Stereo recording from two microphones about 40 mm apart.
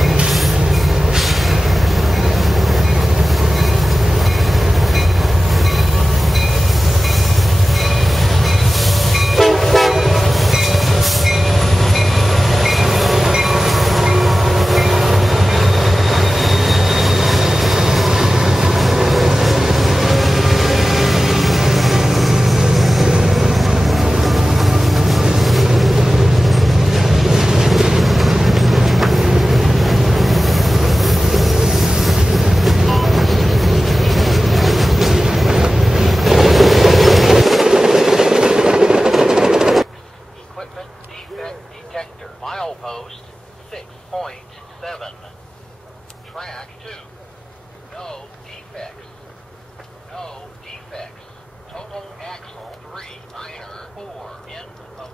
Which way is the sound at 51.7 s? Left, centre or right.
Centre.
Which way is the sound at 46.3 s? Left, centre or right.
Centre.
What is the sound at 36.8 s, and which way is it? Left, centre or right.
Train, centre.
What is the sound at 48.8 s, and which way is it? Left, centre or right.
Vehicle, centre.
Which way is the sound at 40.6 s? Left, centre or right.
Centre.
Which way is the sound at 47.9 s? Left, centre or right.
Centre.